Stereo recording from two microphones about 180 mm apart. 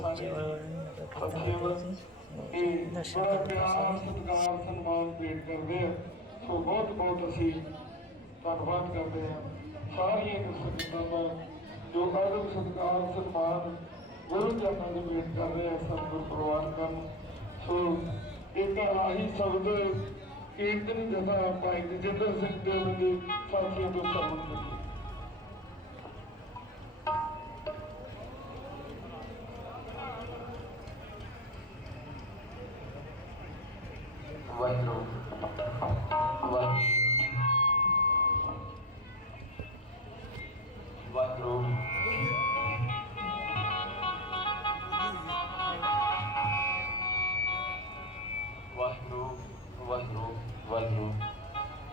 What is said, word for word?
ਦਰਸ਼ਨ ਸਤਿਕਾਰ ਸਨਮਾਨ ਭੇਟ ਕਰਦੇ ਆ। ਸੋ ਬਹੁਤ ਬਹੁਤ ਅਸੀਂ ਧੰਨਵਾਦ ਕਰਦੇ ਹਾਂ ਸਾਰੀਆਂ ਸੰਗਤਾਂ ਦਾ ਜੋ ਆਦਰ ਸਤਿਕਾਰ ਸਨਮਾਨ ਗੁਰੂ ਚਰਨਾਂ ਦੀ ਭੇਟ ਕਰ ਰਹੇ ਆ ਸਤਿਗੁਰ ਪ੍ਰਵਾਨ ਕਰਨ। ਸੋ ਇੱਕ ਆਹੀ ਸ਼ਬਦ ਕੀਰਤਨ ਜਥਾ ਭਾਈ ਜਤਿੰਦਰ ਸਿੰਘ ਦੇਵ ਦੇ ਸਾਥੀਆਂ ਤੋਂ ਸਰਵਣ ਕਰੀਏ। ਵਾਹਿਗੁਰੂ ਵਾਹਿਗੁਰੂ ਵਾਹਿਗੁਰੂ ਵਾਹਿਗੁਰੂ ਵਾਹਿਗੁਰੂ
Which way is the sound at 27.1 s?
15° left (ahead or behind).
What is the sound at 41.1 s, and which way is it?
Music, 35° left (ahead or behind).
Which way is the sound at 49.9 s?
30° left (ahead or behind).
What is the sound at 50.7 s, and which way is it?
Music, 30° left (ahead or behind).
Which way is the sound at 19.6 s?
60° left (ahead or behind).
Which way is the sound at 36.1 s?
30° left (ahead or behind).